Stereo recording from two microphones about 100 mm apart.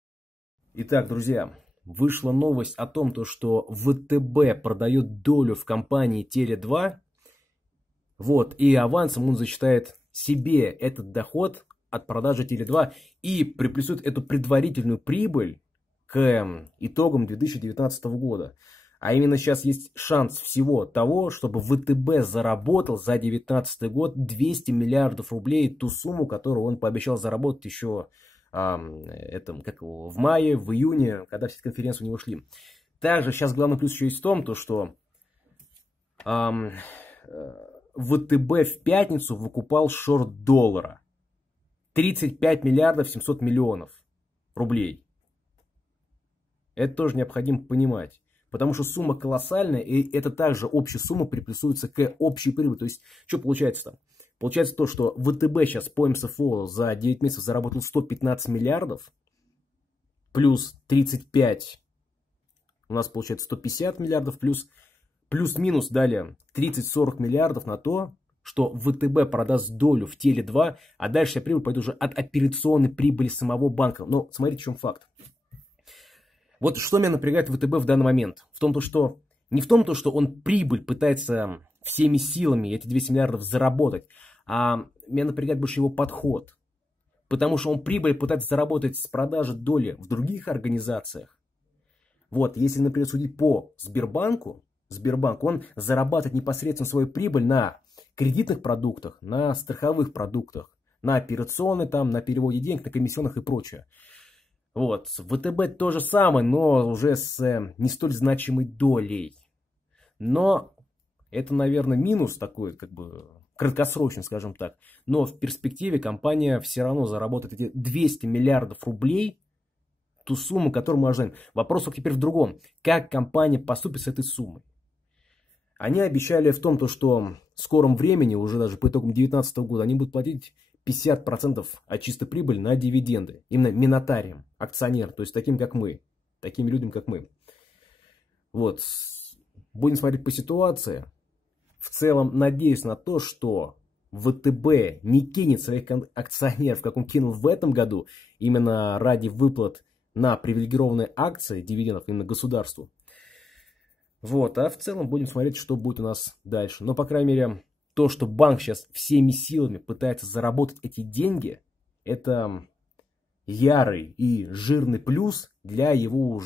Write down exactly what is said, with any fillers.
Итак, друзья, вышла новость о том, что ВТБ продает долю в компании Теле два. Вот, и авансом он зачитает себе этот доход от продажи Теле два и приплюсует эту предварительную прибыль к итогам две тысячи девятнадцатого года. А именно сейчас есть шанс всего того, чтобы ВТБ заработал за две тысячи девятнадцатый год двести миллиардов рублей, ту сумму, которую он пообещал заработать еще а, этом, как его, в мае, в июне, когда все конференции у него шли. Также сейчас главный плюс еще есть в том, то, что а, ВТБ в пятницу выкупал шорт доллара. тридцать пять миллиардов семьсот миллионов рублей. Это тоже необходимо понимать. Потому что сумма колоссальная, и это также общая сумма приплюсуется к общей прибыли. То есть, что получается там? Получается то, что ВТБ сейчас по эм эс эф о за девять месяцев заработал сто пятнадцать миллиардов, плюс тридцать пять, у нас получается сто пятьдесят миллиардов, плюс плюс-минус далее тридцать-сорок миллиардов на то, что ВТБ продаст долю в Теле два, а дальше вся прибыль пойдет уже от операционной прибыли самого банка. Но смотрите, в чем факт. Вот что меня напрягает ВТБ в данный момент. В том, то, что, не в том, то, что он прибыль пытается всеми силами эти двести миллиардов заработать, а меня напрягает больше его подход. Потому что он прибыль пытается заработать с продажи доли в других организациях. Вот, если, например, судить по Сбербанку, Сбербанк, он зарабатывает непосредственно свою прибыль на кредитных продуктах, на страховых продуктах, на операционной, там, на переводе денег, на комиссионных и прочее. Вот, ВТБ то же самое, но уже с э, не столь значимой долей. Но это, наверное, минус такой, как бы, краткосрочный, скажем так. Но в перспективе компания все равно заработает эти двести миллиардов рублей, ту сумму, которую мы ожидаем. Вопрос только теперь в другом. Как компания поступит с этой суммой? Они обещали в том, то, что в скором времени, уже даже по итогам две тысячи девятнадцатого года, они будут платить пятьдесят процентов от чистой прибыли на дивиденды. Именно минотариям, акционерам, то есть таким, как мы. Таким людям, как мы. Вот. Будем смотреть по ситуации. В целом, надеюсь на то, что ВТБ не кинет своих акционеров, как он кинул в этом году, именно ради выплат на привилегированные акции дивидендов именно государству. Вот. А в целом будем смотреть, что будет у нас дальше. Но, по крайней мере, то, что банк сейчас всеми силами пытается заработать эти деньги, это ярый и жирный плюс для его уже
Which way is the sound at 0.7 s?
25° left (ahead or behind).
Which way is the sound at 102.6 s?
20° left (ahead or behind).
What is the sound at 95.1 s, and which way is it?
Speech, 25° left (ahead or behind).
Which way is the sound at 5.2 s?
Centre (ahead or behind).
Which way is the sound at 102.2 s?
45° left (ahead or behind).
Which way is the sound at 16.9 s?
35° left (ahead or behind).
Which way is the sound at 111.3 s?
10° left (ahead or behind).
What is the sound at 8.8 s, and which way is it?
Speech, centre (ahead or behind).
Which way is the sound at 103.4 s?
45° left (ahead or behind).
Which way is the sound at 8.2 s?
30° right (ahead or behind).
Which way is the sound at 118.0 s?
Centre (ahead or behind).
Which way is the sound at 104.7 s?
5° left (ahead or behind).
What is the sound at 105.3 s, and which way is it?
Speech, 15° left (ahead or behind).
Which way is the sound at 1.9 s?
20° right (ahead or behind).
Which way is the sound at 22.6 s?
15° left (ahead or behind).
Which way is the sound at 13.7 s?
15° left (ahead or behind).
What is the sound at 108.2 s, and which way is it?
Speech, 20° left (ahead or behind).